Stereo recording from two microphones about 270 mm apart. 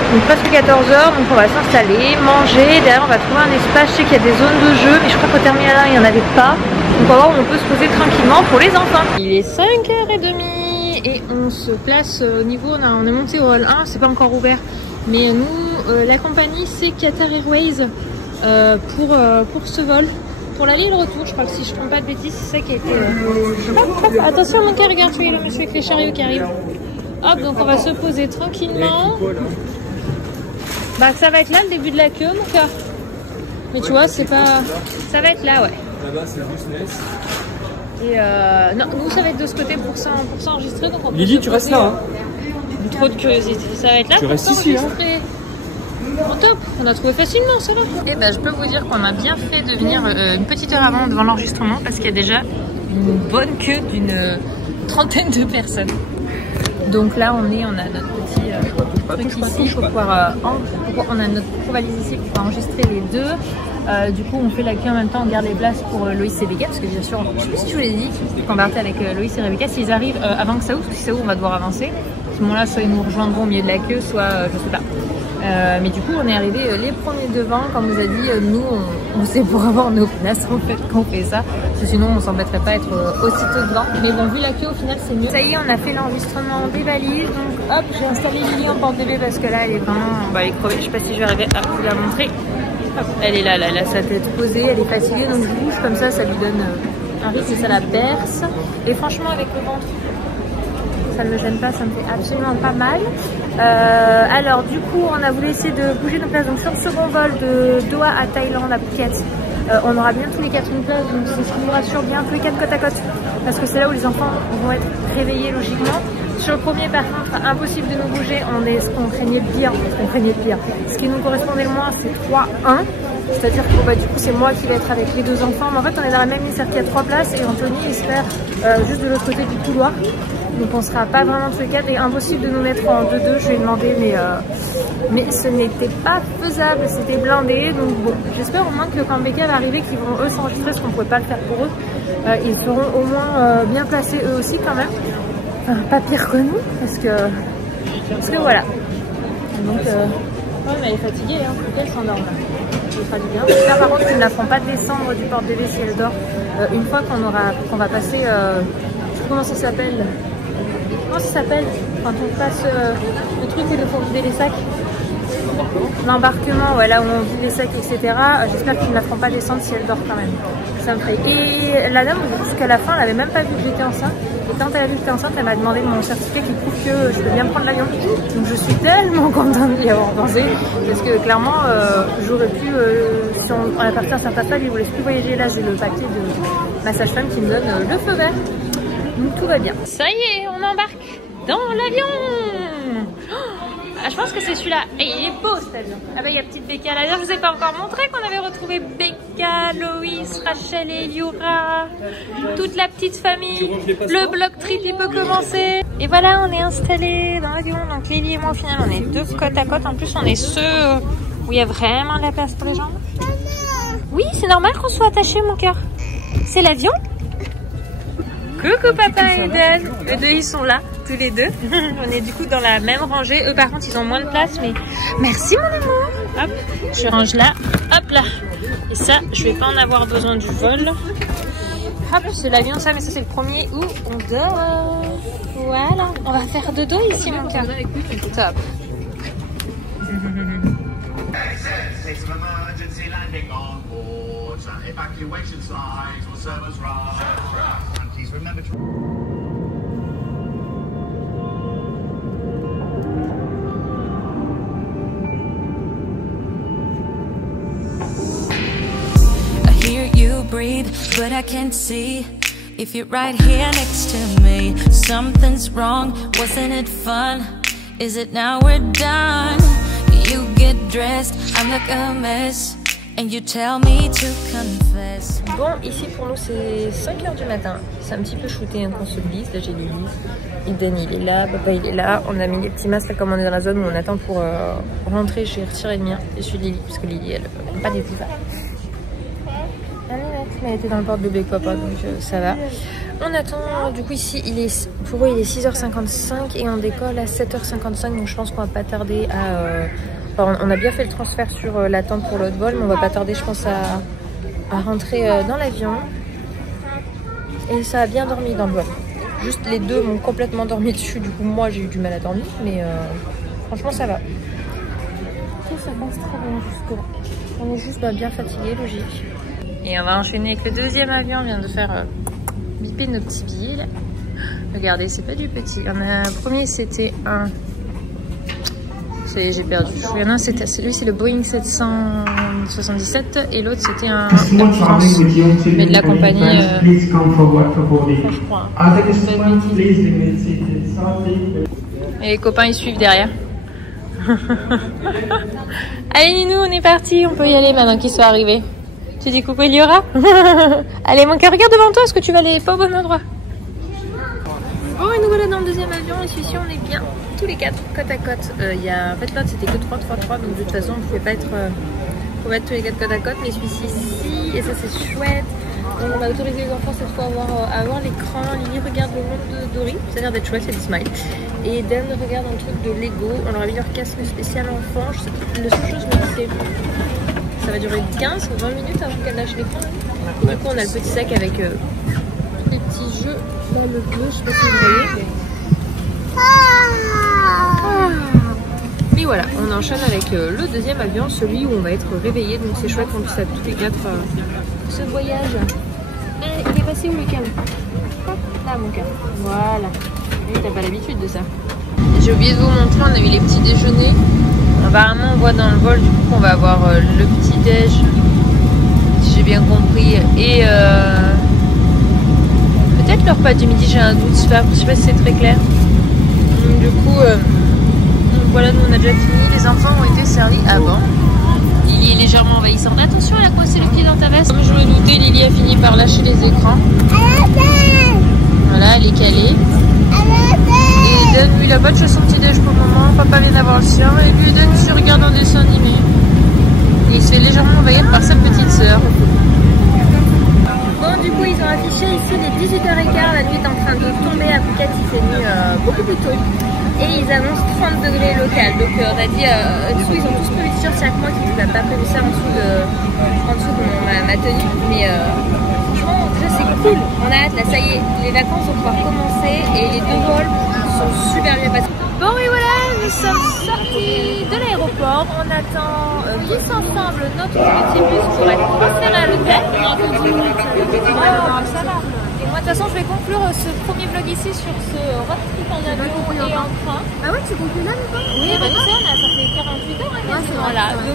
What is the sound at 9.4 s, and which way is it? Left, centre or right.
Music, right.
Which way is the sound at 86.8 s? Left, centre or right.
Centre.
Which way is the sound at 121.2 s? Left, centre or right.
Centre.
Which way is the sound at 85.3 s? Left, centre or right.
Centre.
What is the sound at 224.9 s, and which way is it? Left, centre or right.
Speech, centre.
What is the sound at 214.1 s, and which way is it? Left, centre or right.
Speech, centre.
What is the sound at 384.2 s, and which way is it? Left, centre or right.
A child's voice, centre.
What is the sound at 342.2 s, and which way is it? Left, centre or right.
A woman's voice, centre.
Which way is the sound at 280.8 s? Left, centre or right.
Centre.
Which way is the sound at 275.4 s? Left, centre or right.
Centre.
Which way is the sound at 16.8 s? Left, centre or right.
Centre.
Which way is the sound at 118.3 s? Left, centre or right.
Centre.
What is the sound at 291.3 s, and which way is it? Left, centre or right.
Speech, centre.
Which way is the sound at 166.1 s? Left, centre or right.
Centre.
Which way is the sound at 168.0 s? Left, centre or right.
Centre.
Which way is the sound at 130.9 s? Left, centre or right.
Centre.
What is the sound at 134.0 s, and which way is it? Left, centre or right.
A woman's voice, centre.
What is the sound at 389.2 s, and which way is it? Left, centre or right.
Speech, centre.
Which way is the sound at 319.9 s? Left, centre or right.
Centre.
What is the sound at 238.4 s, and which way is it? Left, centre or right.
Speech, centre.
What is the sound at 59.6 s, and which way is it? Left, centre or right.
Speech, centre.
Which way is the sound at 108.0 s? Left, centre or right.
Centre.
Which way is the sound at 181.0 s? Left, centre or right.
Centre.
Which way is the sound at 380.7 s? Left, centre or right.
Centre.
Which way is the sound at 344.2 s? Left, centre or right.
Centre.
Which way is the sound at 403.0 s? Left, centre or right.
Right.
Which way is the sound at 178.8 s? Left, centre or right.
Centre.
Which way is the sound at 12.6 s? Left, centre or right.
Left.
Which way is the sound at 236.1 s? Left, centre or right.
Centre.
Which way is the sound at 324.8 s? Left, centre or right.
Centre.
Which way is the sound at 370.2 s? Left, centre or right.
Centre.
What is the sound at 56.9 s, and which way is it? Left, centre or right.
Speech, centre.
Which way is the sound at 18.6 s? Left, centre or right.
Left.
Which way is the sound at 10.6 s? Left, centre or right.
Centre.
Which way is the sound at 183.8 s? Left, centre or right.
Centre.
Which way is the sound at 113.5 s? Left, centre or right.
Centre.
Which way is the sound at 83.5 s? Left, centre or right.
Centre.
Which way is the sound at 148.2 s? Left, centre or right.
Centre.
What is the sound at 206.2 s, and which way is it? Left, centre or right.
Speech, centre.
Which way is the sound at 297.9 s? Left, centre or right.
Centre.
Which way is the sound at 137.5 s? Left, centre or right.
Centre.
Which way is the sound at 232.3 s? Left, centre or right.
Centre.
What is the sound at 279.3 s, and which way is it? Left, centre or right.
Speech, centre.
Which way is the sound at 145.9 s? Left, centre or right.
Centre.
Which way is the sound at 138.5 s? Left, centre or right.
Centre.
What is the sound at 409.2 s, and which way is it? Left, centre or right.
Speech, centre.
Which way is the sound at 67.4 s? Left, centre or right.
Centre.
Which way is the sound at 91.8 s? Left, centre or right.
Centre.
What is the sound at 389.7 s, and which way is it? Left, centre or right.
Speech, centre.